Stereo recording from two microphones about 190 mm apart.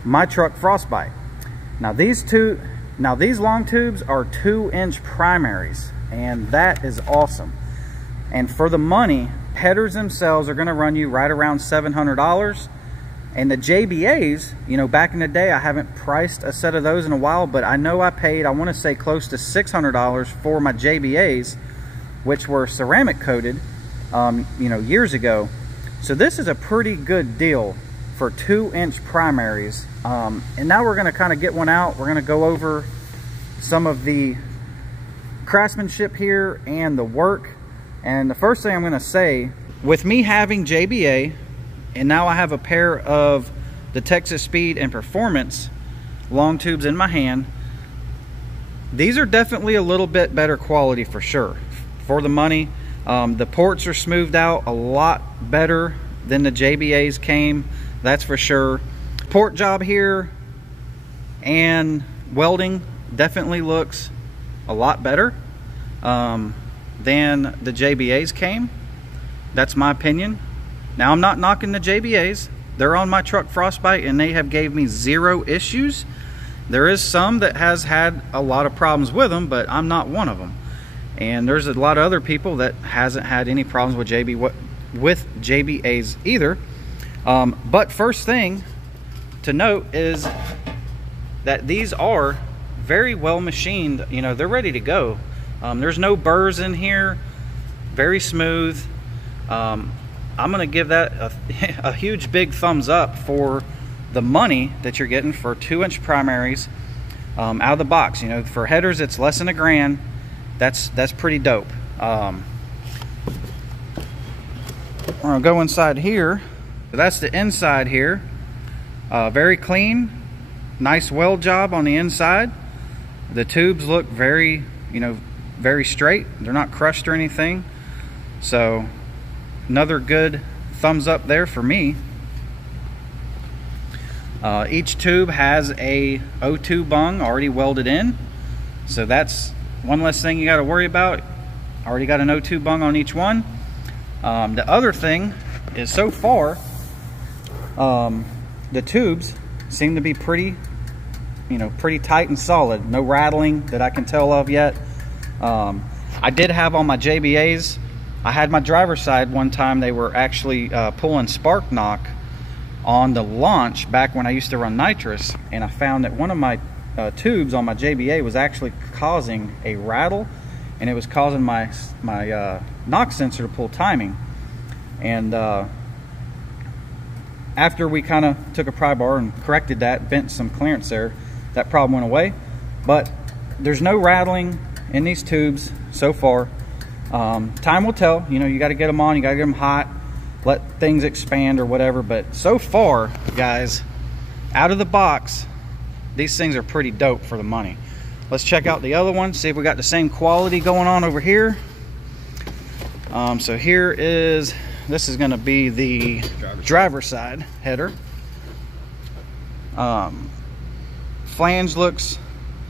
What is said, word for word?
My Truck Frostbite. Now these two, now these long tubes are two inch primaries, and that is awesome. And for the money, headers themselves are gonna run you right around seven hundred dollars. And the J B As, you know, back in the day, I haven't priced a set of those in a while, but I know I paid, I wanna say close to six hundred dollars for my J B As, which were ceramic coated, um, you know, years ago. So this is a pretty good deal for two inch primaries. Um, and now we're gonna kind of get one out. We're gonna go over some of the craftsmanship here and the work. And the first thing I'm gonna say, with me having J B A, and now I have a pair of the Texas Speed and Performance long tubes in my hand, these are definitely a little bit better quality for sure. For the money, um, the ports are smoothed out a lot better than the J B As came, that's for sure. Port job here and welding definitely looks a lot better um, than the J B As came. That's my opinion. Now, I'm not knocking the J B As. They're on My Truck Frostbite and they have gave me zero issues. There is some that has had a lot of problems with them, but I'm not one of them. And there's a lot of other people that hasn't had any problems with J B with J B As either. Um, but first thing to note is that these are very well machined. You know, they're ready to go. Um, there's no burrs in here. Very smooth. Um, I'm gonna give that a, a huge big thumbs up for the money that you're getting for two inch primaries um, out of the box. You know, for headers it's less than a grand. That's that's pretty dope. Um, I'm gonna go inside here. That's the inside here. Uh, very clean, nice weld job on the inside. The tubes look very, you know, very straight. They're not crushed or anything. So another good thumbs up there for me. Uh, each tube has a O two bung already welded in. So that's one less thing you got to worry about. Already got an O two bung on each one. Um, the other thing is, so far, um, the tubes seem to be pretty, you know, pretty tight and solid. No rattling that I can tell of yet. Um, I did have on my J B As, I had my driver's side one time, they were actually uh, pulling spark knock on the launch back when I used to run nitrous, and I found that one of my uh, tubes on my J B A was actually causing a rattle, and it was causing my my uh, knock sensor to pull timing. And uh, after we kind of took a pry bar and corrected that, bent some clearance there, that problem went away. But there's no rattling in these tubes so far. Um, time will tell. You know, you got to get them on, you got to get them hot, let things expand or whatever. But so far, guys, out of the box, these things are pretty dope for the money. Let's check out the other one, see if we got the same quality going on over here. Um, so here is, this is going to be the driver's, driver's side header. Um, flange looks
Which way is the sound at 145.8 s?
5° right (ahead or behind).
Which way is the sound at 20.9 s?
15° left (ahead or behind).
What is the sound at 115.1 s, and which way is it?
A man's voice, 5° right (ahead or behind).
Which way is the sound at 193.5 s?
15° left (ahead or behind).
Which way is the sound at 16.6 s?
10° left (ahead or behind).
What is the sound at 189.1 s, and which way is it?
A man's voice, 5° right (ahead or behind).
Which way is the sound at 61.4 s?
10° left (ahead or behind).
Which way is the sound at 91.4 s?
Centre (ahead or behind).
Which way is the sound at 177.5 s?
5° right (ahead or behind).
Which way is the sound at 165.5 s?
5° right (ahead or behind).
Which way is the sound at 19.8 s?
5° left (ahead or behind).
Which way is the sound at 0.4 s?
10° left (ahead or behind).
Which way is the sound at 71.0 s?
10° left (ahead or behind).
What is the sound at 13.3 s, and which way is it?
Speech, 15° left (ahead or behind).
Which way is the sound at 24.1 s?
15° left (ahead or behind).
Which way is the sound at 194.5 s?
5° left (ahead or behind).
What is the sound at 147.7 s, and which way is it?
Speech, 10° right (ahead or behind).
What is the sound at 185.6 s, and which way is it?
A man's voice, 10° right (ahead or behind).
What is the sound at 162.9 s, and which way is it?
Speech, 15° left (ahead or behind).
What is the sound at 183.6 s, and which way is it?
A man's voice, 10° right (ahead or behind).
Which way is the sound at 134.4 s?
10° left (ahead or behind).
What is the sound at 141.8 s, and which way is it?
Speech, 10° left (ahead or behind).